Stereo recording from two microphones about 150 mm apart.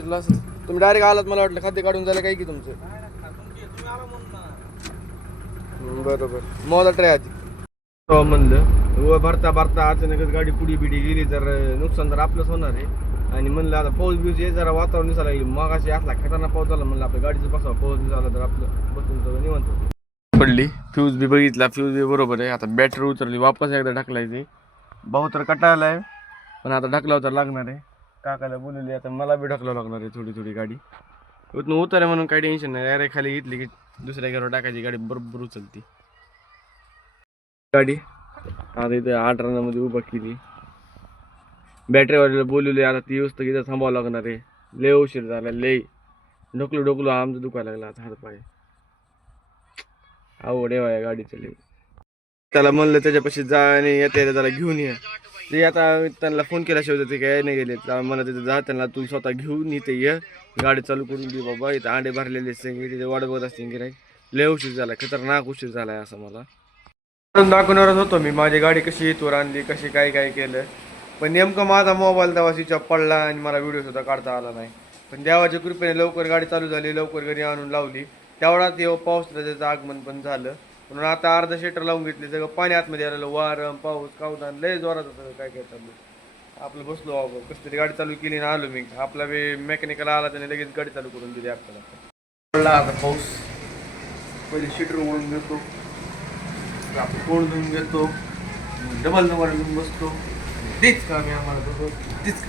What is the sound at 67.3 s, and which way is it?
A man's voice, 10° left (ahead or behind).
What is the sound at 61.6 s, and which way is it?
Speech, 5° right (ahead or behind).